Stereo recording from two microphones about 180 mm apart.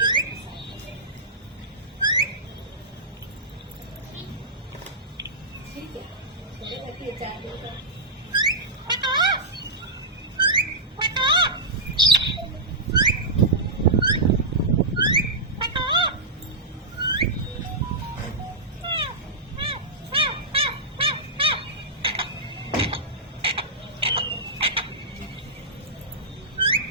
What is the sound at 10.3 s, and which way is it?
Bird, 25° right (ahead or behind).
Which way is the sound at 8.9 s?
25° right (ahead or behind).